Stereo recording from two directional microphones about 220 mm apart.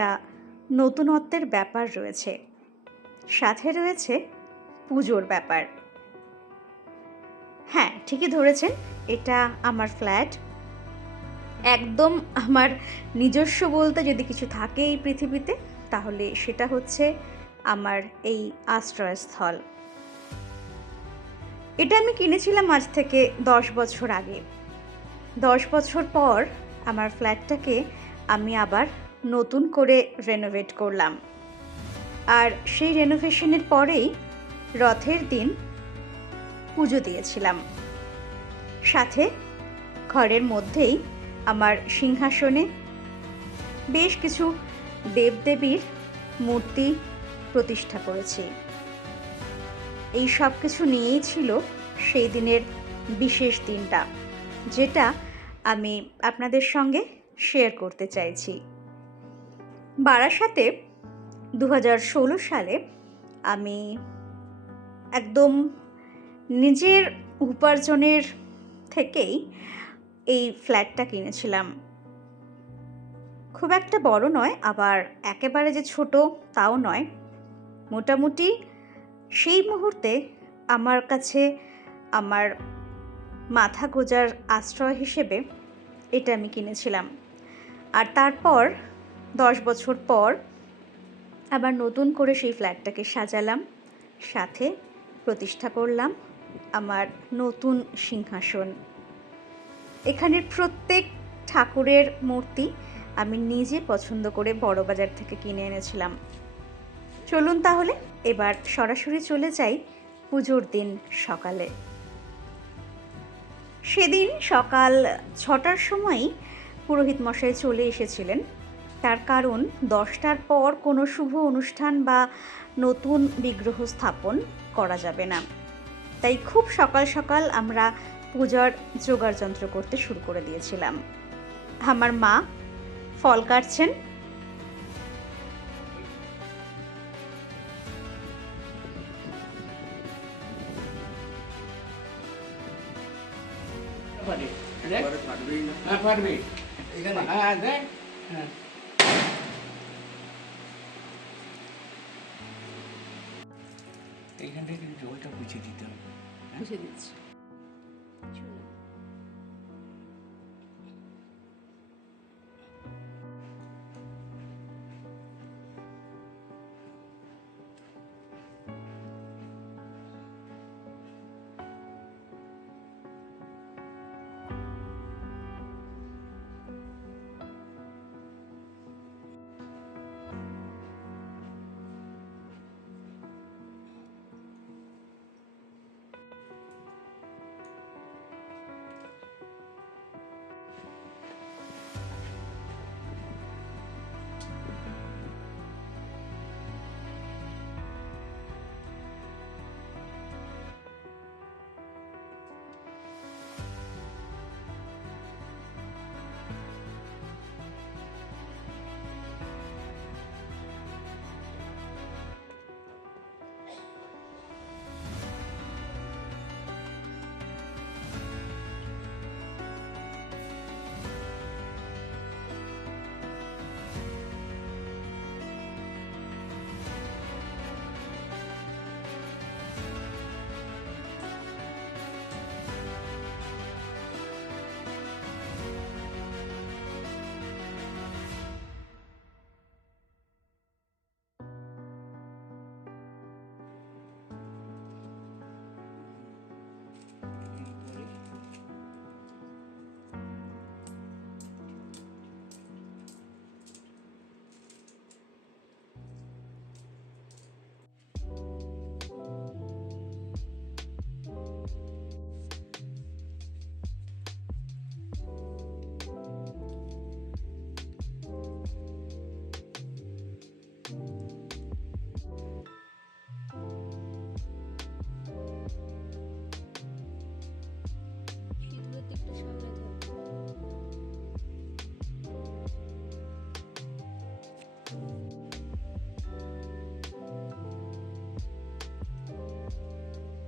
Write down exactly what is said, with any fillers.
নতুনত্বের ব্যাপার রয়েছে, সাথে রয়েছে পুজোর ব্যাপার। হ্যাঁ, ঠিকই ধরেছেন, এটা আমার ফ্ল্যাট। একদম আমার নিজস্ব বলতে যদি কিছু থাকে এই পৃথিবীতে, তাহলে সেটা হচ্ছে আমার এই আশ্রয়স্থল। এটা আমি কিনেছিলাম আজ থেকে দশ বছর আগে। দশ বছর পর আমার ফ্ল্যাটটাকে আমি আবার নতুন করে রেনোভেট করলাম। আর সেই রেনোভেশনের পরেই রথের দিন পুজো দিয়েছিলাম। সাথে ঘরের মধ্যেই আমার সিংহাসনে বেশ কিছু দেবদেবীর মূর্তি প্রতিষ্ঠা করেছি। এই সব কিছু নিয়েই ছিল সেই দিনের বিশেষ দিনটা, যেটা আমি আপনাদের সঙ্গে শেয়ার করতে চাইছি। বারাসাতে দু হাজার ষোলো সালে আমি একদম নিজের উপার্জনের থেকেই এই ফ্ল্যাটটা কিনেছিলাম। খুব একটা বড় নয়, আবার একেবারে যে ছোট তাও নয়। মোটামুটি সেই মুহূর্তে আমার কাছে আমার মাথা গোজার আশ্রয় হিসেবে এটা আমি কিনেছিলাম। আর তারপর দশ বছর পর আবার নতুন করে সেই ফ্ল্যাটটাকে সাজালাম, সাথে প্রতিষ্ঠা করলাম আমার নতুন সিংহাসন। এখানের প্রত্যেক ঠাকুরের মূর্তি আমি নিজে পছন্দ করে বড়বাজার থেকে কিনে এনেছিলাম। চলুন তাহলে এবার সরাসরি চলে যাই পুজোর দিন সকালে। সেদিন সকাল ছটার সময়ই পুরোহিত মশাই চলে এসেছিলেন। তার কারণ দশটার পর কোনো শুভ অনুষ্ঠান বা নতুন বিগ্রহ স্থাপন করা যাবে না, তাই খুব সকাল সকাল আমরা পূজার জোগাড় যন্ত্র করতে শুরু করে দিয়েছিলাম। আমার মা ফল কাটছেন, এইখান থেকে জলটা বুঝিয়ে দিতে হবে। বুঝিয়ে দিচ্ছি।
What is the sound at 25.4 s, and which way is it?
A woman's voice, 10° right (ahead or behind).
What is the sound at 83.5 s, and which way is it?
A woman's voice, 15° right (ahead or behind).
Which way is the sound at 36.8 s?
15° right (ahead or behind).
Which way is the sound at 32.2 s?
15° right (ahead or behind).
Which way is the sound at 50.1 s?
15° right (ahead or behind).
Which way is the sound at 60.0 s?
10° right (ahead or behind).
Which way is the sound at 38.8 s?
15° right (ahead or behind).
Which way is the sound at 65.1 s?
15° right (ahead or behind).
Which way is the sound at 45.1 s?
10° right (ahead or behind).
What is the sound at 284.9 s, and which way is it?
Music, centre (ahead or behind).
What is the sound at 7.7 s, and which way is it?
A woman's voice, 15° right (ahead or behind).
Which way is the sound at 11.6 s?
15° right (ahead or behind).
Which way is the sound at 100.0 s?
15° right (ahead or behind).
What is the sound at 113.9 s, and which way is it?
A woman's voice, 15° right (ahead or behind).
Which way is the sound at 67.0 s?
10° right (ahead or behind).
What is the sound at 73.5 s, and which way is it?
A woman's voice, 15° right (ahead or behind).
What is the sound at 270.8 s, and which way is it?
Music, centre (ahead or behind).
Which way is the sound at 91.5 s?
10° right (ahead or behind).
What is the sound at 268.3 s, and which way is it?
Music, centre (ahead or behind).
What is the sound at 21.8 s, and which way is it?
A woman's voice, 15° right (ahead or behind).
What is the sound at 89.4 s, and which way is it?
A woman's voice, 15° right (ahead or behind).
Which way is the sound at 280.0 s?
Centre (ahead or behind).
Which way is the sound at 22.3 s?
10° right (ahead or behind).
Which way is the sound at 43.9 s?
10° right (ahead or behind).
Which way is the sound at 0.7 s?
10° right (ahead or behind).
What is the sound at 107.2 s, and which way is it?
A woman's voice, 15° right (ahead or behind).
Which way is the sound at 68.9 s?
15° right (ahead or behind).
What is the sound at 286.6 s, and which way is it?
Music, 5° right (ahead or behind).